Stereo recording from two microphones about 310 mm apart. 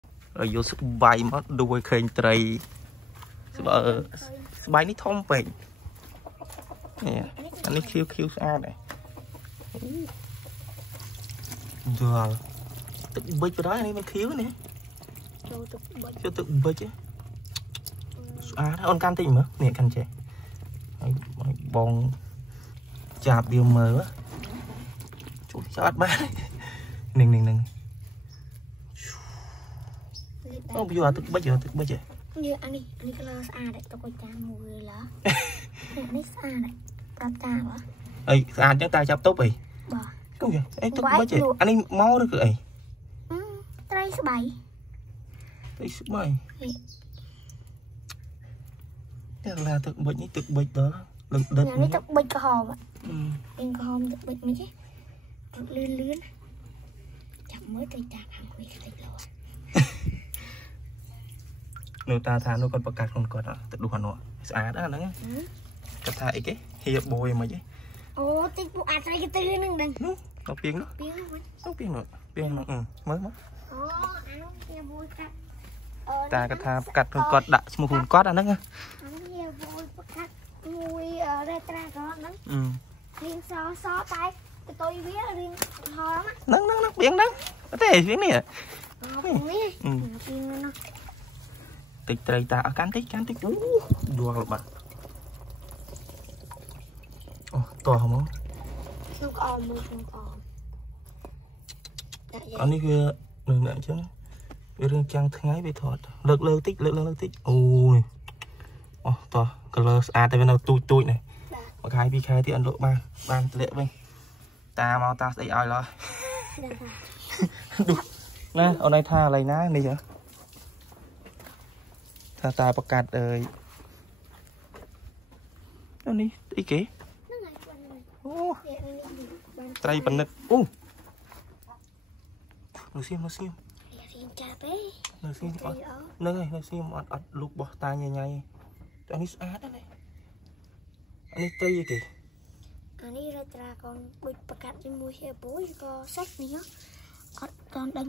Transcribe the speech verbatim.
rồi vô sự bay mất đuôi khơi tray bay ní thom bệnh nè anh ấy kêu kêu xa này giờ tự bơi cái đó này mình thiếu nè cho tự bơi chứ à on can tình mà nè can trẻ bong chạp điều mờ á chú cho bắt ba nè nè nè không bây giờ tự bơi giờ tự bơi chứ như anh đi anh đi cái lo xa đấy tao coi cha mùi lá anh đi xa đấy cặp cha hả ấy xa chắc ta chắp tốt vậy không vậy ấy tự bơi chứ anh đi máu được rồi đây số bảy đây số bảy chắc là tự bơi ní tự bơi đó lần đợt này tự bơi cái hòm ạ bên cái hòm tự bơi mấy chứ tự lươn lươn chẳng mới cây chạc hàng huy cái lỗ người ta thà nó còn bạc cát còn còn tự đủ hoàn hảo á đó nữa cắt thải cái hiệp bồi mà chứ ô tích bộ ăn cái tư nưng đừng nó piếng đó nó piếng rồi piếng nó mới mất ta cắt thà cắt còn còn đã một hồn cót à nó nghe riêng xó xó tay tôi biết riêng ho lắm nâng nâng nâng piếng đó có thể piếng này tích tray ta cán tích cán tích đùa rồi bạn ồ to không không còn không còn anh đi kia đừng lại chứ riêng trang thái bị thọt lợt lơ tích lợt lơ tích ôi ồ to color à tại vì nó tui tui này mà khai bị khai thì ăn độ ban ban lệ bên ta mau ta sẽ ai lo nè ở đây tha này ná này hả ta ta bạc cát ơi đâu đi đi kì ô tray bẩn nực ô nó xiêm nó xiêm nó xiêm nó này nó xiêm ọt ọt lục bỏ ta nhảy nhảy anh đi á đó này anh đi tây gì kì anh đi ra tra con bịch bạc cát trên mũi xe bố có sách này á ọt con đánh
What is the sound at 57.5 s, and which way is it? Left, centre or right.
Speech, right.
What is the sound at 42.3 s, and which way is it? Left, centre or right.
Speech, centre.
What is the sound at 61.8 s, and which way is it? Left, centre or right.
Speech, centre.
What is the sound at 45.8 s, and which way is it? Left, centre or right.
Speech, centre.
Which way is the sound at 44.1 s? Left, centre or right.
Centre.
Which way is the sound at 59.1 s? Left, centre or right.
Centre.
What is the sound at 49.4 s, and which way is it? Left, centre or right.
Speech, centre.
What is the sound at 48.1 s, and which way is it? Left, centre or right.
Vehicle, centre.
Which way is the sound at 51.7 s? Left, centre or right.
Centre.